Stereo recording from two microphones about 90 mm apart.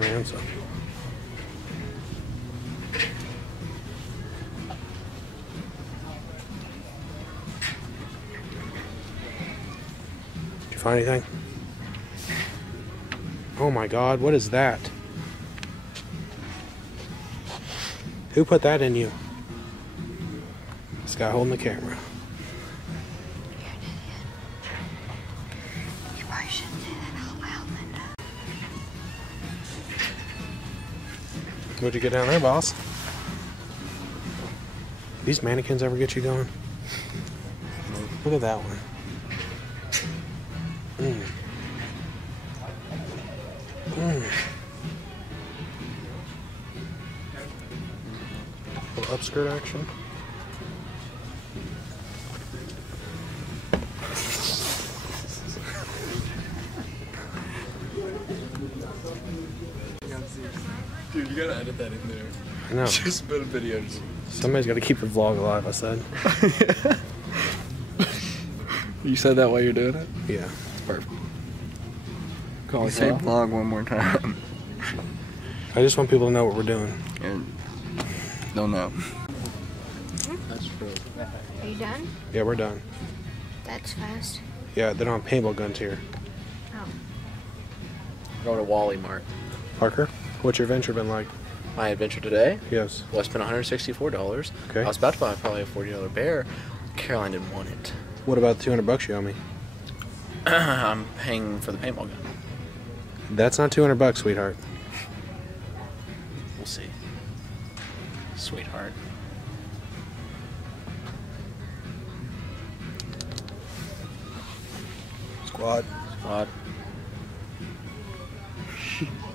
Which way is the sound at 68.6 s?
35° right (ahead or behind).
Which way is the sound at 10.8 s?
30° left (ahead or behind).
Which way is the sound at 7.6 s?
25° left (ahead or behind).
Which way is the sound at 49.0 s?
10° left (ahead or behind).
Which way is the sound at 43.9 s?
20° left (ahead or behind).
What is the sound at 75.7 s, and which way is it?
A man's voice, 20° left (ahead or behind).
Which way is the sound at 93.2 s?
Centre (ahead or behind).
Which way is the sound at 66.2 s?
45° right (ahead or behind).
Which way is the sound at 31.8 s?
5° left (ahead or behind).